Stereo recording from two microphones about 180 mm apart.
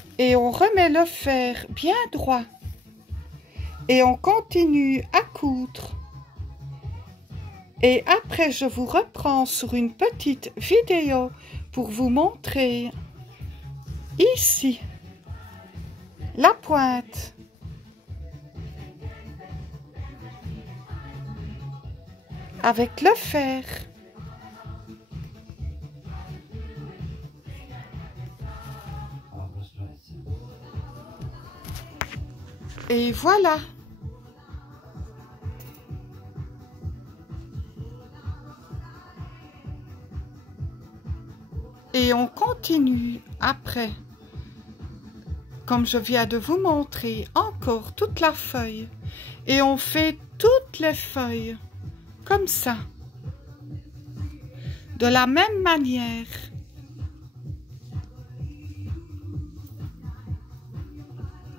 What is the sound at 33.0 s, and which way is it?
A woman's voice, 20° left (ahead or behind).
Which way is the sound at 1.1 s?
Centre (ahead or behind).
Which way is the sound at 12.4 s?
Centre (ahead or behind).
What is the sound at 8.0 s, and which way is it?
A woman's voice, 50° right (ahead or behind).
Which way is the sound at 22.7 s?
5° left (ahead or behind).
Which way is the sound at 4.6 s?
50° right (ahead or behind).